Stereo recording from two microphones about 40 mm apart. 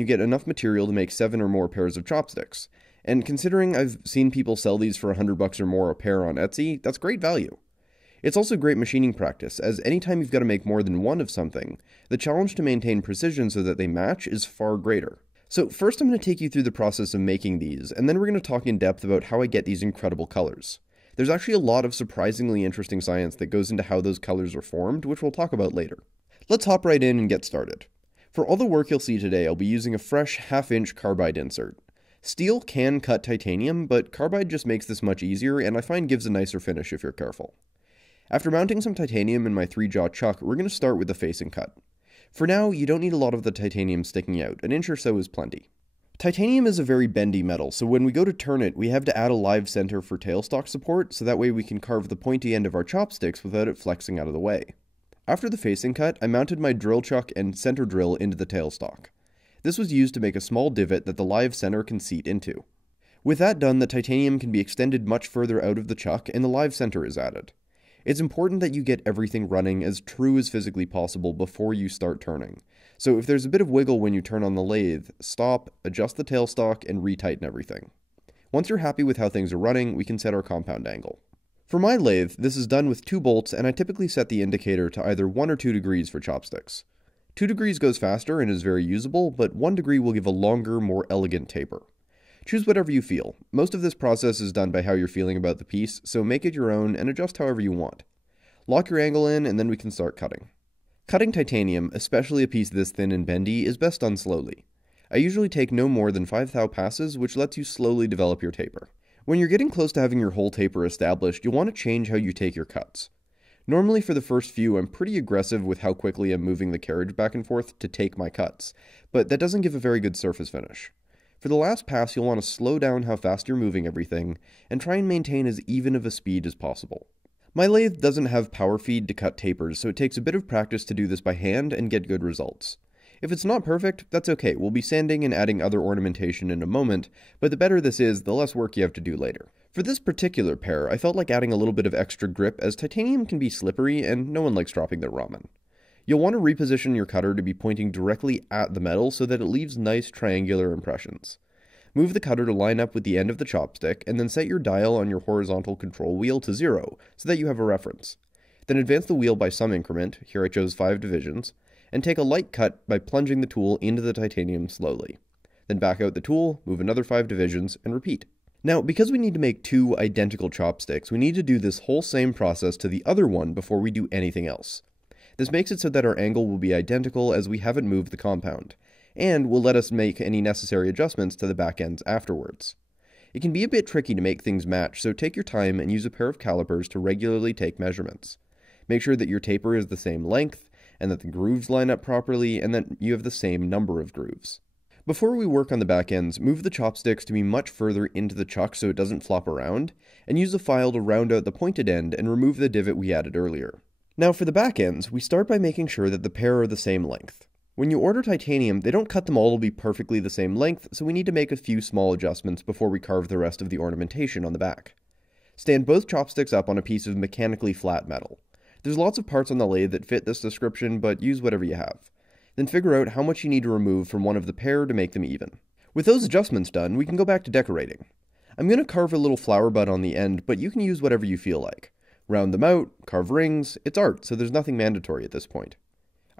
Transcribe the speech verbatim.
you get enough material to make seven or more pairs of chopsticks. And considering I've seen people sell these for a hundred bucks or more a pair on Etsy, that's great value. It's also great machining practice, as anytime you've got to make more than one of something, the challenge to maintain precision so that they match is far greater. So first I'm going to take you through the process of making these, and then we're going to talk in depth about how I get these incredible colors. There's actually a lot of surprisingly interesting science that goes into how those colors are formed, which we'll talk about later. Let's hop right in and get started. For all the work you'll see today, I'll be using a fresh half-inch carbide insert. Steel can cut titanium, but carbide just makes this much easier, and I find gives a nicer finish if you're careful. After mounting some titanium in my three-jaw chuck, we're going to start with the facing cut. For now, you don't need a lot of the titanium sticking out, an inch or so is plenty. Titanium is a very bendy metal, so when we go to turn it, we have to add a live center for tailstock support, so that way we can carve the pointy end of our chopsticks without it flexing out of the way. After the facing cut, I mounted my drill chuck and center drill into the tailstock. This was used to make a small divot that the live center can seat into. With that done, the titanium can be extended much further out of the chuck and the live center is added. It's important that you get everything running as true as physically possible before you start turning. So if there's a bit of wiggle when you turn on the lathe, stop, adjust the tailstock, and retighten everything. Once you're happy with how things are running, we can set our compound angle. For my lathe, this is done with two bolts, and I typically set the indicator to either one or two degrees for chopsticks. Two degrees goes faster and is very usable, but one degree will give a longer, more elegant taper. Choose whatever you feel. Most of this process is done by how you're feeling about the piece, so make it your own and adjust however you want. Lock your angle in, and then we can start cutting. Cutting titanium, especially a piece this thin and bendy, is best done slowly. I usually take no more than five thou passes, which lets you slowly develop your taper. When you're getting close to having your whole taper established, you'll want to change how you take your cuts. Normally for the first few, I'm pretty aggressive with how quickly I'm moving the carriage back and forth to take my cuts, but that doesn't give a very good surface finish. For the last pass, you'll want to slow down how fast you're moving everything, and try and maintain as even of a speed as possible. My lathe doesn't have power feed to cut tapers, so it takes a bit of practice to do this by hand and get good results. If it's not perfect, that's okay, we'll be sanding and adding other ornamentation in a moment, but the better this is, the less work you have to do later. For this particular pair, I felt like adding a little bit of extra grip as titanium can be slippery and no one likes dropping their ramen. You'll want to reposition your cutter to be pointing directly at the metal so that it leaves nice triangular impressions. Move the cutter to line up with the end of the chopstick, and then set your dial on your horizontal control wheel to zero so that you have a reference. Then advance the wheel by some increment, here I chose five divisions, and take a light cut by plunging the tool into the titanium slowly. Then back out the tool, move another five divisions, and repeat. Now, because we need to make two identical chopsticks, we need to do this whole same process to the other one before we do anything else. This makes it so that our angle will be identical as we haven't moved the compound, and will let us make any necessary adjustments to the back ends afterwards. It can be a bit tricky to make things match, so take your time and use a pair of calipers to regularly take measurements. Make sure that your taper is the same length, and that the grooves line up properly, and that you have the same number of grooves. Before we work on the back ends, move the chopsticks to be much further into the chuck so it doesn't flop around, and use a file to round out the pointed end and remove the divot we added earlier. Now for the back ends, we start by making sure that the pair are the same length. When you order titanium, they don't cut them all to be perfectly the same length, so we need to make a few small adjustments before we carve the rest of the ornamentation on the back. Stand both chopsticks up on a piece of mechanically flat metal. There's lots of parts on the lathe that fit this description, but use whatever you have. Then figure out how much you need to remove from one of the pair to make them even. With those adjustments done, we can go back to decorating. I'm going to carve a little flower bud on the end, but you can use whatever you feel like. Round them out, carve rings, it's art, so there's nothing mandatory at this point.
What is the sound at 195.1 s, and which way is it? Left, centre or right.
Speech, centre.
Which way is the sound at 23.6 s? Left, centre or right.
Centre.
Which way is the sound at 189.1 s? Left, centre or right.
Left.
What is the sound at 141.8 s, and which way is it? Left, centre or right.
Speech, centre.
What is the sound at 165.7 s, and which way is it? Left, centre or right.
Speech, left.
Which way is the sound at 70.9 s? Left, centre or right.
Centre.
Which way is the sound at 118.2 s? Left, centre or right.
Centre.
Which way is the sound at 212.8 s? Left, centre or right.
Centre.